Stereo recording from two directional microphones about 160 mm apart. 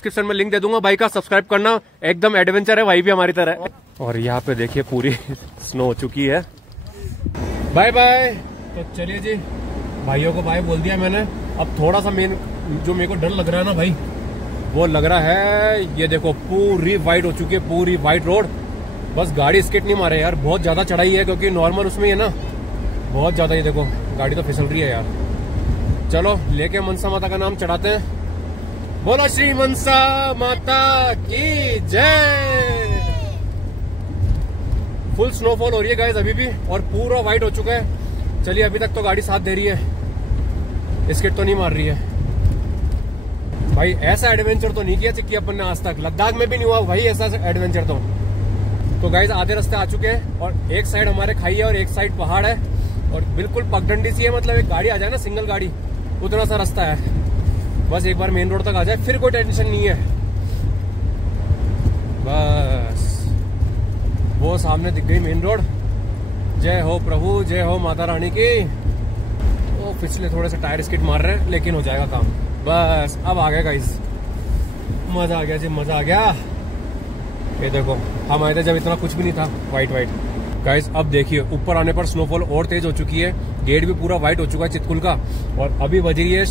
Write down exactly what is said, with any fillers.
Description में link दे दूंगा भाई का, सब्सक्राइब करना। एकदम एडवेंचर है भाई भी हमारी तरह। और यहाँ पे देखिए पूरी स्नो हो चुकी है। Bye bye. तो चलिए जी, भाइयों को बाय बोल दिया मैंने। अब थोड़ा सा मेन जो मेरे को डर लग रहा है ना भाई, वो लग रहा है ये देखो पूरी वाइट हो चुकी है, पूरी वाइट रोड। बस गाड़ी स्किट नहीं मारे यार, बहुत ज्यादा चढ़ाई है क्योंकि नॉर्मल उसमें है ना, बहुत ज्यादा। ये देखो गाड़ी तो फिसल रही है यार। चलो लेके मनसा माता का नाम चढ़ाते हैं। बोलो श्री मनसा माता की जय। फुल स्नोफॉल हो रही है गाइस अभी भी, और पूरा वाइट हो चुका है। चलिए अभी तक तो गाड़ी साथ दे रही है, स्किट तो नहीं मार रही है भाई। ऐसा एडवेंचर तो नहीं किया चिक्की अपन ने आज तक, लद्दाख में भी नहीं हुआ भाई ऐसा एडवेंचर तो। तो गाइस आधे रास्ते आ चुके हैं, और एक साइड हमारे खाई है और एक साइड पहाड़ है, और बिल्कुल पगडंडी सी है। मतलब एक गाड़ी आ जाए ना, सिंगल गाड़ी, उतना सा रास्ता है। बस एक बार मेन रोड तक आ जाए फिर कोई टेंशन नहीं है। बस वो सामने दिख गई मेन रोड। जय हो प्रभु, जय हो माता रानी की। वो पिछले थोड़े से टायर स्किट मार रहे हैं, लेकिन हो जाएगा काम। बस अब आ गया गाइस, मजा आ गया जी, मजा आ गया। ये देखो हम आए थे जब इतना कुछ भी नहीं था, व्हाइट व्हाइट। गाइस अब देखिए ऊपर आने पर स्नोफॉल और तेज हो चुकी है। गेट भी पूरा व्हाइट हो चुका है चितकुल का, और अभी बज रही है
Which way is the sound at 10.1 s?
30° right (ahead or behind).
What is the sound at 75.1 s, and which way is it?
Speech, 35° right (ahead or behind).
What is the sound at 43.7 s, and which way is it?
Speech, 25° right (ahead or behind).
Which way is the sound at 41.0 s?
25° right (ahead or behind).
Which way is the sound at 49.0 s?
25° right (ahead or behind).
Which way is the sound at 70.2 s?
20° right (ahead or behind).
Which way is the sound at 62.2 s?
25° right (ahead or behind).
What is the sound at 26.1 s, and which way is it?
Speech, 25° right (ahead or behind).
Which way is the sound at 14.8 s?
25° right (ahead or behind).